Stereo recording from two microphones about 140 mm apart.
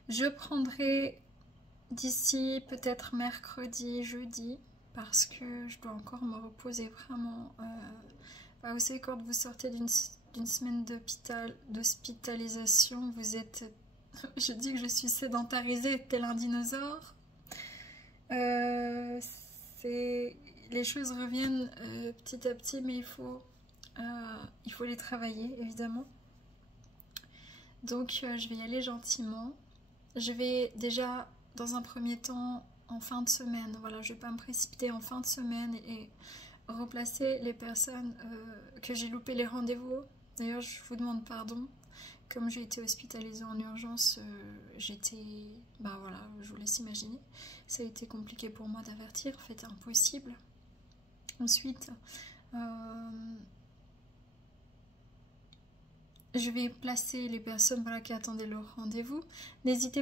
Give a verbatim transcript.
Je prendrai d'ici peut-être mercredi, jeudi, parce que je dois encore me reposer vraiment. Euh, vous savez, quand vous sortez d'une d'une semaine d'hospitalisation, vous êtes... Je dis que je suis sédentarisée tel un dinosaure. Euh, c'est... Les choses reviennent euh, petit à petit, mais il faut, euh, il faut les travailler, évidemment. Donc, euh, je vais y aller gentiment. Je vais déjà, dans un premier temps, en fin de semaine, voilà, je ne vais pas me précipiter en fin de semaine et, et remplacer les personnes euh, que j'ai loupé les rendez-vous. D'ailleurs, je vous demande pardon. Comme j'ai été hospitalisée en urgence, euh, j'étais... Bah voilà, je vous laisse imaginer. Ça a été compliqué pour moi d'avertir, en fait, impossible. Ensuite, euh, je vais placer les personnes voilà, qui attendaient leur rendez-vous. N'hésitez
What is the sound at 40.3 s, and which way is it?
Speech, 25° left (ahead or behind).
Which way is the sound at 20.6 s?
25° left (ahead or behind).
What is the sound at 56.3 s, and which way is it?
Speech, 25° left (ahead or behind).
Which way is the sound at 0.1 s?
25° left (ahead or behind).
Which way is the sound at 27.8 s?
30° left (ahead or behind).